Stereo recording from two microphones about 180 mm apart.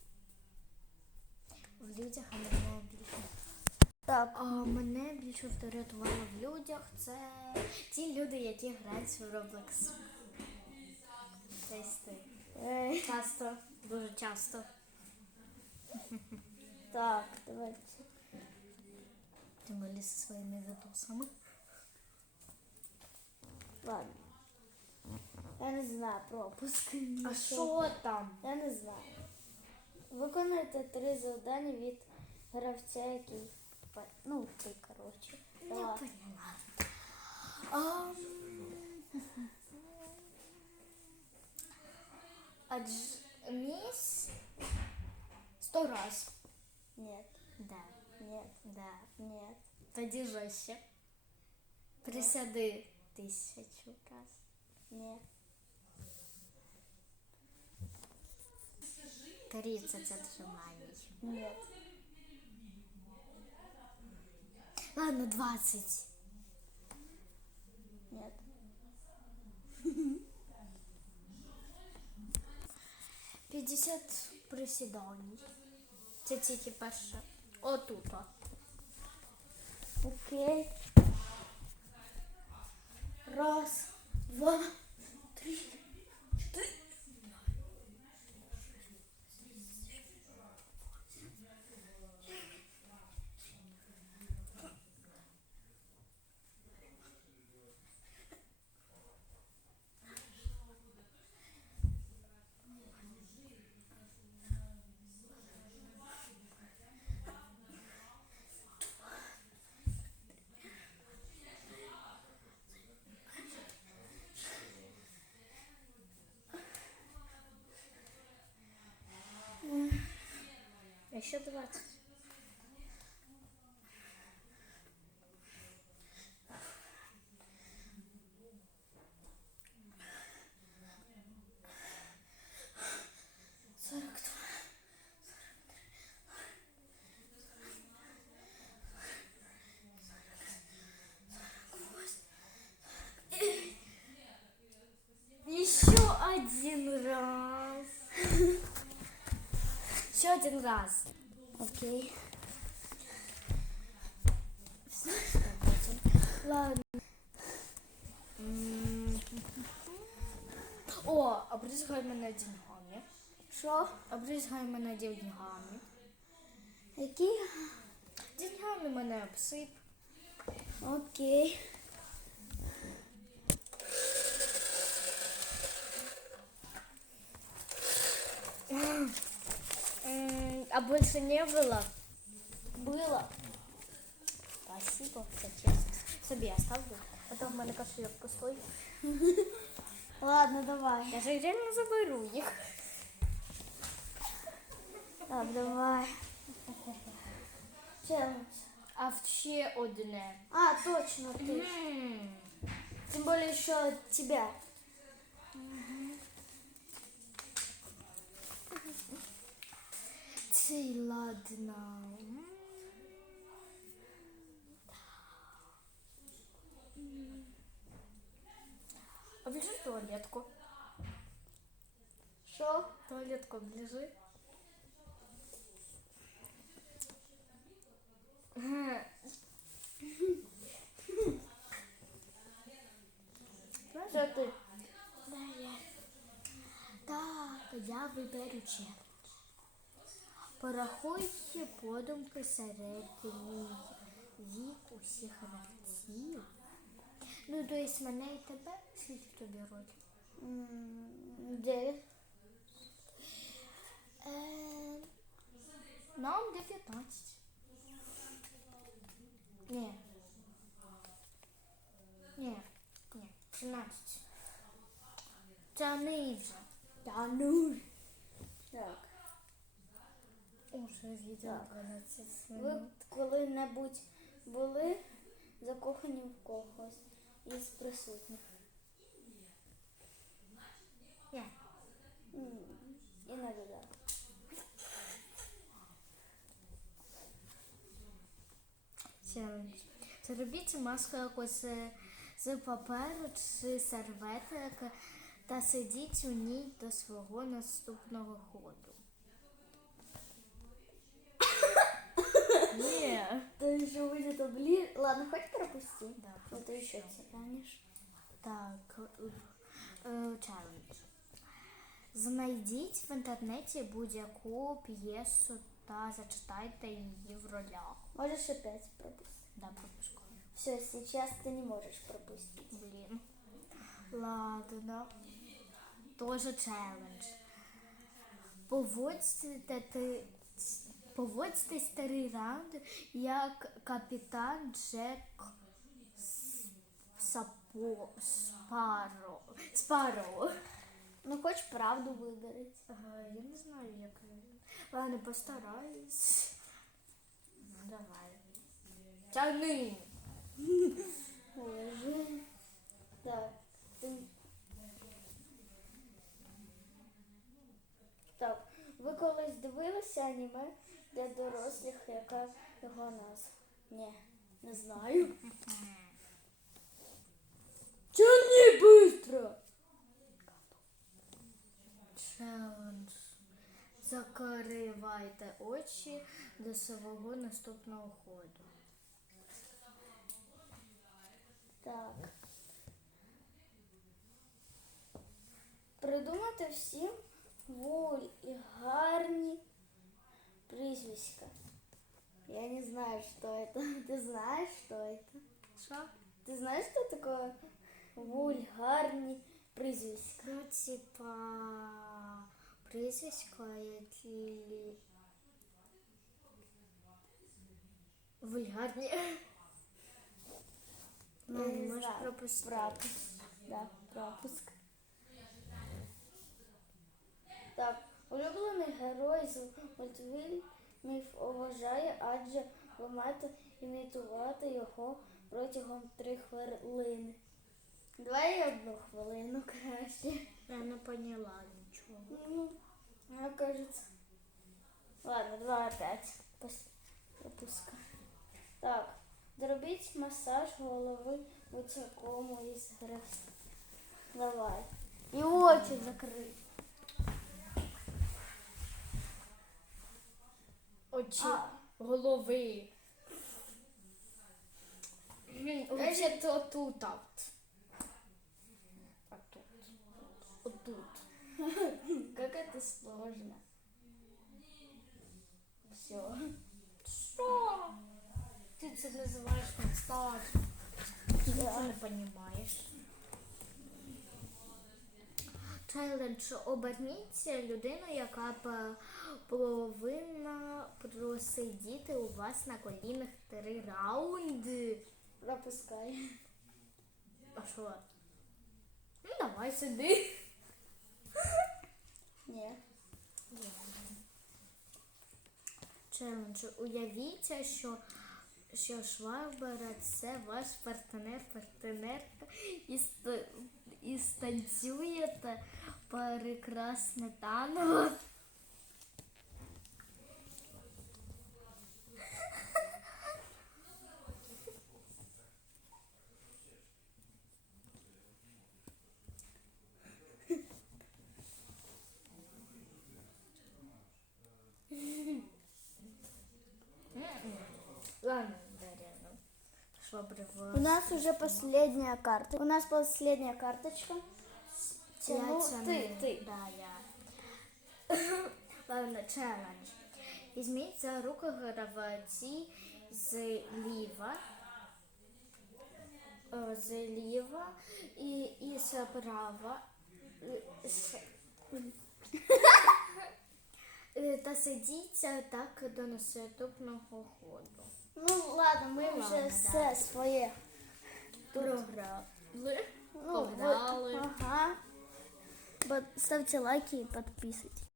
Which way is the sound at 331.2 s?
15° right (ahead or behind).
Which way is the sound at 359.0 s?
35° left (ahead or behind).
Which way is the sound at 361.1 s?
40° left (ahead or behind).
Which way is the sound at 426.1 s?
35° left (ahead or behind).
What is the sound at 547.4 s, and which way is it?
A child's voice, 15° right (ahead or behind).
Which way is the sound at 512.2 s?
20° right (ahead or behind).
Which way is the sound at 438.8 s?
30° left (ahead or behind).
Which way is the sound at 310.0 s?
10° right (ahead or behind).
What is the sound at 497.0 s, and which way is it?
A woman's voice, 15° right (ahead or behind).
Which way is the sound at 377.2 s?
10° right (ahead or behind).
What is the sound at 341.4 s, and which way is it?
A woman's voice, 25° left (ahead or behind).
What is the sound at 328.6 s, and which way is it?
A woman's voice, 15° right (ahead or behind).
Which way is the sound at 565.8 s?
20° left (ahead or behind).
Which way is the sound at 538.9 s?
20° right (ahead or behind).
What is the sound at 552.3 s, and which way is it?
Laughter, 25° left (ahead or behind).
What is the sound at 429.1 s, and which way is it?
Speech, 25° left (ahead or behind).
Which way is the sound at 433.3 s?
35° left (ahead or behind).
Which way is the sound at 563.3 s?
20° right (ahead or behind).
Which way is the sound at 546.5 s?
20° right (ahead or behind).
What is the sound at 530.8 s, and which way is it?
A child's voice, 20° left (ahead or behind).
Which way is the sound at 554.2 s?
15° right (ahead or behind).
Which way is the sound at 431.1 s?
15° right (ahead or behind).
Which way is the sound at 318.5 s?
15° left (ahead or behind).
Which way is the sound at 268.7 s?
35° left (ahead or behind).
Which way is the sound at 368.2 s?
20° left (ahead or behind).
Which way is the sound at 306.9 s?
30° left (ahead or behind).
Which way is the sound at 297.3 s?
10° right (ahead or behind).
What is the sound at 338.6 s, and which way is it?
A woman's voice, 15° right (ahead or behind).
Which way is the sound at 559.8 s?
20° left (ahead or behind).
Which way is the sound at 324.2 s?
15° right (ahead or behind).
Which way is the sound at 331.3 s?
15° right (ahead or behind).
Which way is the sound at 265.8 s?
15° right (ahead or behind).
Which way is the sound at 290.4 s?
15° right (ahead or behind).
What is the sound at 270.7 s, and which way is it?
A child's voice, 10° right (ahead or behind).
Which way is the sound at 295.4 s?
10° right (ahead or behind).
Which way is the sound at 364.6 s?
30° left (ahead or behind).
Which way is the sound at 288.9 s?
15° right (ahead or behind).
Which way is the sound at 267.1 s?
15° left (ahead or behind).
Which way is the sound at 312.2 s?
15° right (ahead or behind).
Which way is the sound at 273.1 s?
35° left (ahead or behind).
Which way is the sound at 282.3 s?
35° left (ahead or behind).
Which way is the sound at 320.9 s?
20° left (ahead or behind).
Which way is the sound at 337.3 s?
10° right (ahead or behind).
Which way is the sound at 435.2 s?
30° left (ahead or behind).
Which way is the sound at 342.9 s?
20° right (ahead or behind).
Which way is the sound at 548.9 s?
20° right (ahead or behind).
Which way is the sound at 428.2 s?
35° left (ahead or behind).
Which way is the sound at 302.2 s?
30° left (ahead or behind).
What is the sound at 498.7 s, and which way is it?
A woman's voice, 15° right (ahead or behind).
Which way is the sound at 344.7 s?
20° right (ahead or behind).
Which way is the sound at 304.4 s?
25° left (ahead or behind).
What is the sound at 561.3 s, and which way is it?
A woman's voice, 20° right (ahead or behind).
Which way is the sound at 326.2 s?
15° right (ahead or behind).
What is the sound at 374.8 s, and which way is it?
Speech, 10° right (ahead or behind).